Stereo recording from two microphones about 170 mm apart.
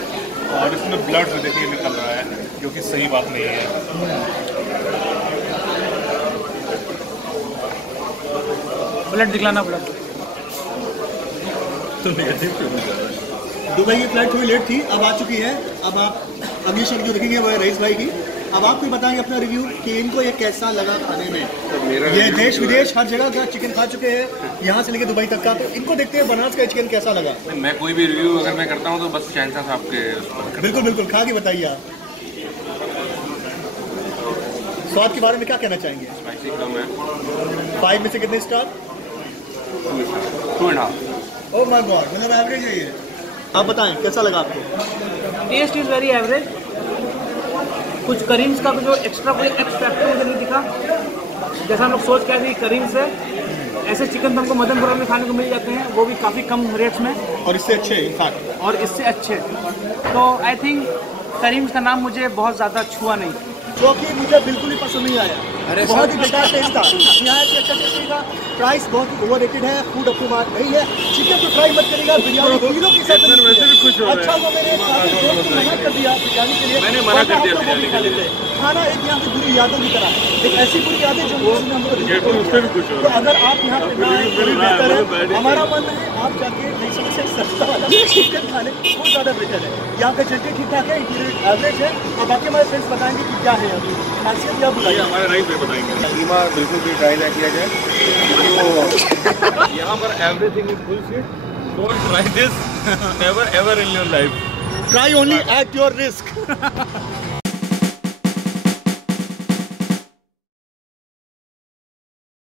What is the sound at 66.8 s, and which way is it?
Speech, 40° right (ahead or behind).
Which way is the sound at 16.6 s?
65° left (ahead or behind).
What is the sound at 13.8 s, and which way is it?
Speech, 65° left (ahead or behind).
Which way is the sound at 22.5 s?
85° left.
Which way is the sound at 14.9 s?
80° left.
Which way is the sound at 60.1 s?
10° right (ahead or behind).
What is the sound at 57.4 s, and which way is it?
Speech, 50° left (ahead or behind).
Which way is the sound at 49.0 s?
10° right (ahead or behind).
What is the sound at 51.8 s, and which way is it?
Speech, 15° right (ahead or behind).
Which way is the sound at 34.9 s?
55° left (ahead or behind).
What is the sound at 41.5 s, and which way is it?
Speech, 75° left (ahead or behind).